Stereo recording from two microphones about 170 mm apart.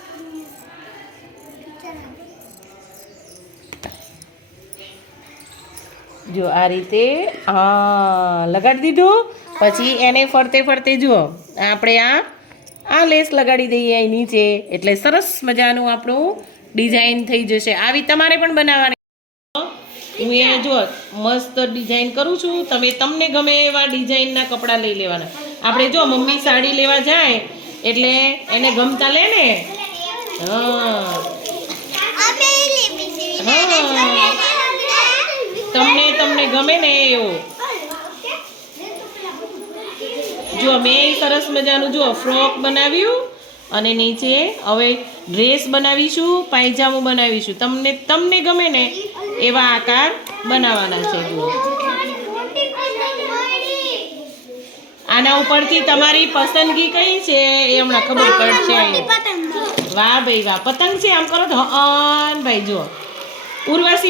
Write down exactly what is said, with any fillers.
જો આ રીતે હા લગાડી દીધું. પછી એને ફરતે ફરતે જુઓ આપણે આ આ લેસ લગાડી દઈએ અહીં નીચે, એટલે સરસ મજાનું આપણું ડિઝાઇન થઈ જશે. આવી તમારે પણ બનાવવાની. હું એ જો મસ્ત ડિઝાઇન કરું છું, તમે તમને ગમે એવા ડિઝાઇનના કપડાં લઈ લેવાના. આપણે જો મમ્મી સાડી લેવા જાય એટલે એને ગમતા લે ને. હા તમને તમને ગમે ને એવું. જો મેં સરસ મજાનું જો ફ્રોક બનાવ્યું અને નીચે હવે ડ્રેસ બનાવીશું, પાયજામો બનાવીશું. તમને તમને ગમે ને એવા આકાર બનાવવાના છે. જુઓ આના ઉપરથી તમારી પસંદગી કઈ છે એ હમણાં ખબર પડશે. વાહ ભાઈ વાહ, પતંગ છે આમ કરો તો. હા ભાઈ જુઓ ઉર્વશી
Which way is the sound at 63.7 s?
25° left (ahead or behind).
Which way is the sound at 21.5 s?
30° left (ahead or behind).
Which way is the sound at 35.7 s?
35° left (ahead or behind).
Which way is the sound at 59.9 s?
35° left (ahead or behind).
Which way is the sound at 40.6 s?
35° left (ahead or behind).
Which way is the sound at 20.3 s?
35° left (ahead or behind).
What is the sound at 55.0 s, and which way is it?
A woman's voice, 30° left (ahead or behind).